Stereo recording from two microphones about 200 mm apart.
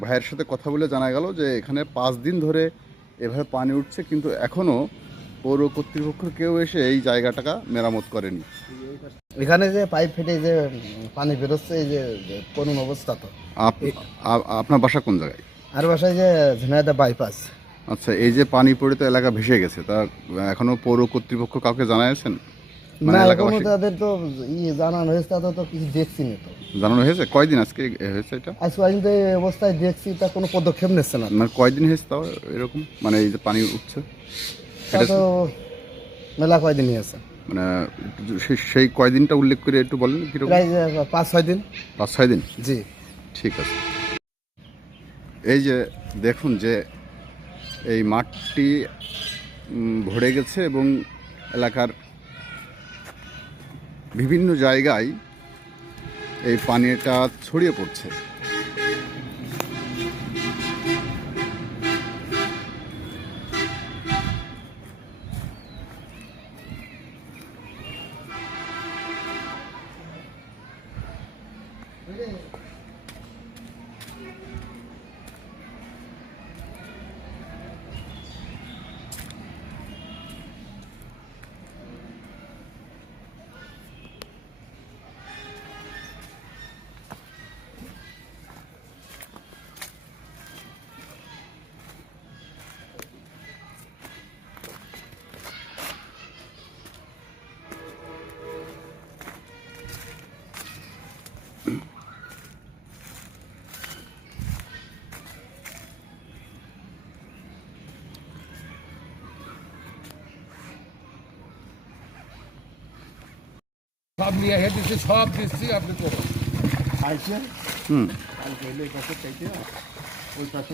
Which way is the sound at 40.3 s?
15° left (ahead or behind).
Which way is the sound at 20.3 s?
5° left (ahead or behind).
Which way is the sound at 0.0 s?
5° left (ahead or behind).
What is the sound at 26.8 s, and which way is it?
Speech, 5° left (ahead or behind).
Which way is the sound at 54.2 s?
10° right (ahead or behind).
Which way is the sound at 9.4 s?
10° left (ahead or behind).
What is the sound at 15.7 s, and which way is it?
Speech, 15° left (ahead or behind).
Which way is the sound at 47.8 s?
Centre (ahead or behind).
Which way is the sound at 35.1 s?
15° left (ahead or behind).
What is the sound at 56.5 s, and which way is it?
Speech, 5° right (ahead or behind).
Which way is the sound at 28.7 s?
20° left (ahead or behind).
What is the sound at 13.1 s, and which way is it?
Speech, 10° left (ahead or behind).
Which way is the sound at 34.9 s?
5° left (ahead or behind).